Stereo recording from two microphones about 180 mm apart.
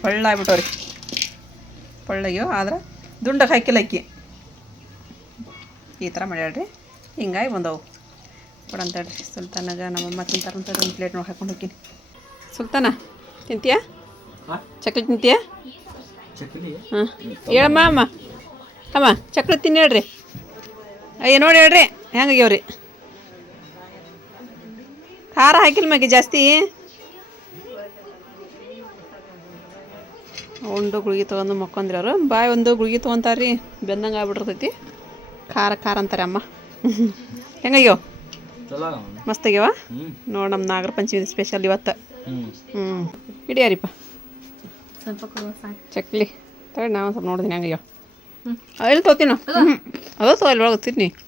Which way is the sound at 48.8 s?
5° left (ahead or behind).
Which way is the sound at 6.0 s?
Centre (ahead or behind).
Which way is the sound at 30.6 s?
5° left (ahead or behind).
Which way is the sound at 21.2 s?
10° right (ahead or behind).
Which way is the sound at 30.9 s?
15° right (ahead or behind).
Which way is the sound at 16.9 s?
5° right (ahead or behind).